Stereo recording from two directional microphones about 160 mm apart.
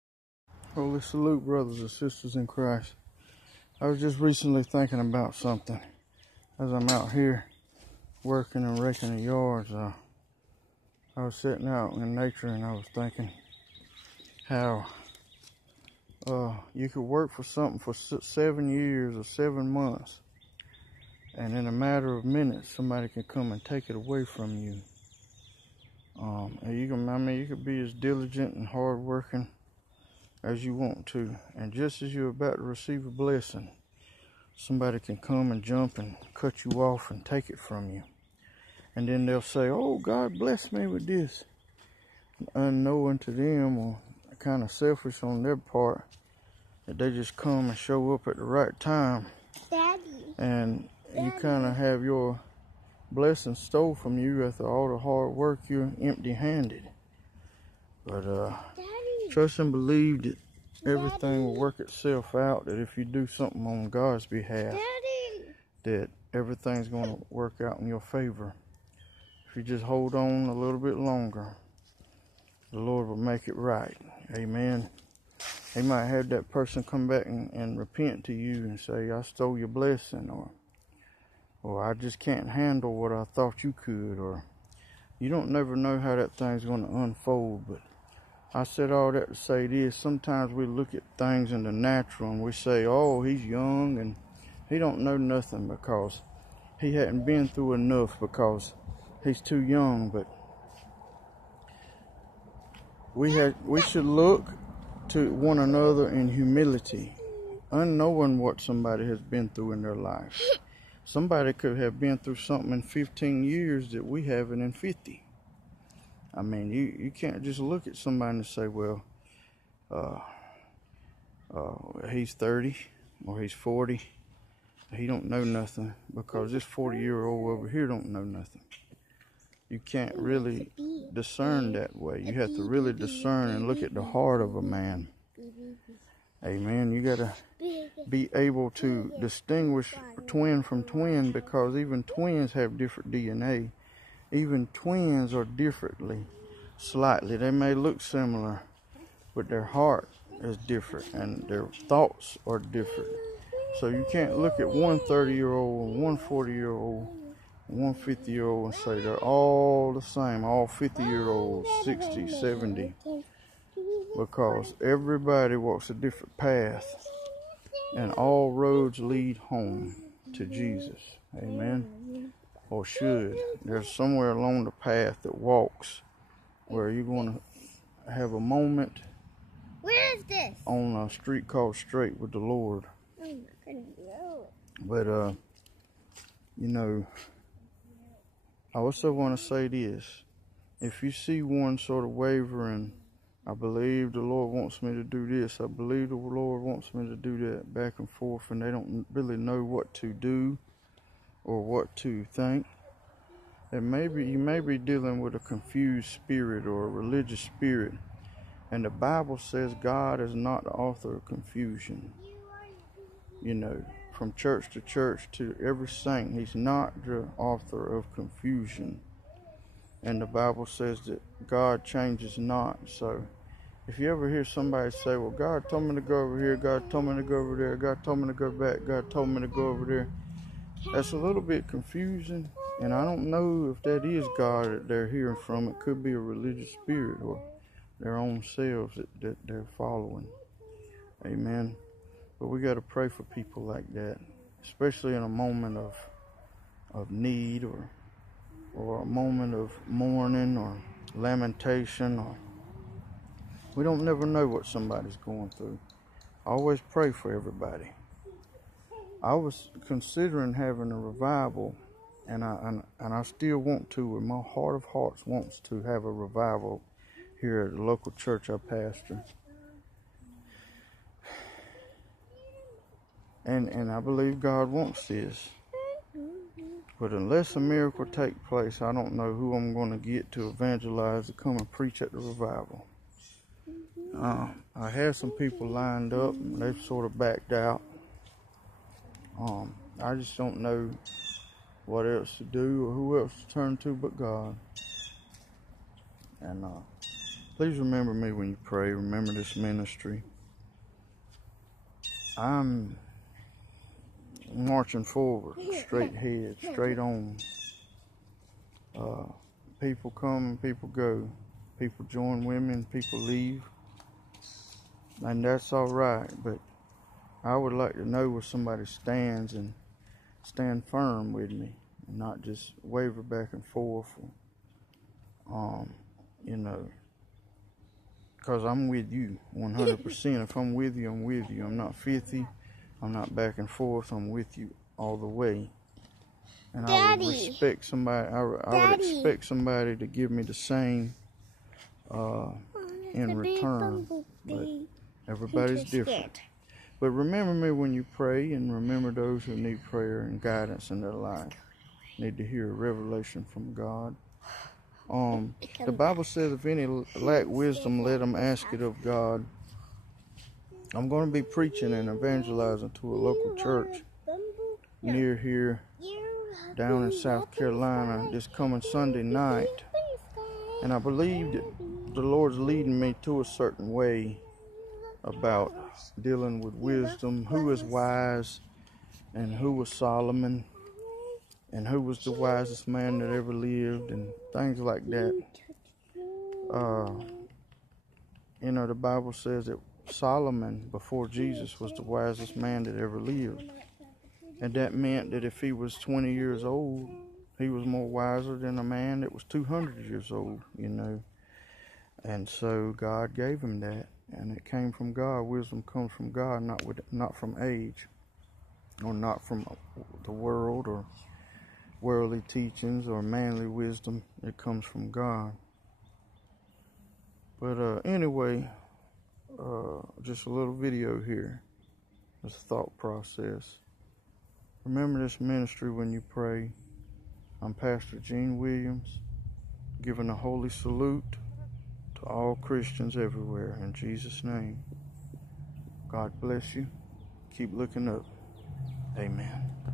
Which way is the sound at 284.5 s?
10° left (ahead or behind).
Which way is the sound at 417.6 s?
15° left (ahead or behind).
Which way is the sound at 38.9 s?
10° left (ahead or behind).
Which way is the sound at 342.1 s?
10° left (ahead or behind).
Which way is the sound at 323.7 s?
Centre (ahead or behind).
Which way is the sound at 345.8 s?
55° right (ahead or behind).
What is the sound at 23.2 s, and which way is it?
Speech, 10° left (ahead or behind).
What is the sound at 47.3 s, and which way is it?
Speech, 10° left (ahead or behind).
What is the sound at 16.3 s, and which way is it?
Speech, 15° left (ahead or behind).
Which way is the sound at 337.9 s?
10° left (ahead or behind).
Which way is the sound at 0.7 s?
10° left (ahead or behind).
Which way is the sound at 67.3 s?
5° left (ahead or behind).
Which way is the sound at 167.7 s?
60° right (ahead or behind).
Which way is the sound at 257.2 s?
Centre (ahead or behind).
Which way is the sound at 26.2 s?
10° left (ahead or behind).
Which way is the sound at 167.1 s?
45° right (ahead or behind).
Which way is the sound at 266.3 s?
15° left (ahead or behind).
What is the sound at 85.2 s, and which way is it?
Speech, 10° left (ahead or behind).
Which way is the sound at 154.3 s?
10° left (ahead or behind).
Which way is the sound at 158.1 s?
10° left (ahead or behind).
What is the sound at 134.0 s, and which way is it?
Speech, 20° left (ahead or behind).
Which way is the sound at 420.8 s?
20° left (ahead or behind).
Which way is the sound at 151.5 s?
Centre (ahead or behind).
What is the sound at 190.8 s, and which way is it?
Speech, centre (ahead or behind).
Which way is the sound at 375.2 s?
5° left (ahead or behind).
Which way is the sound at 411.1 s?
15° left (ahead or behind).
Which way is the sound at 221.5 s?
Centre (ahead or behind).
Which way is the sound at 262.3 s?
10° left (ahead or behind).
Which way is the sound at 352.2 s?
10° left (ahead or behind).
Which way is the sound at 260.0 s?
25° left (ahead or behind).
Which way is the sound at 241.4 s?
5° left (ahead or behind).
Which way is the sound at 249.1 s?
10° left (ahead or behind).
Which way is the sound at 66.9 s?
15° right (ahead or behind).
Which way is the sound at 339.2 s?
5° left (ahead or behind).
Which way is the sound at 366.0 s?
40° right (ahead or behind).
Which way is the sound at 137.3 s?
25° right (ahead or behind).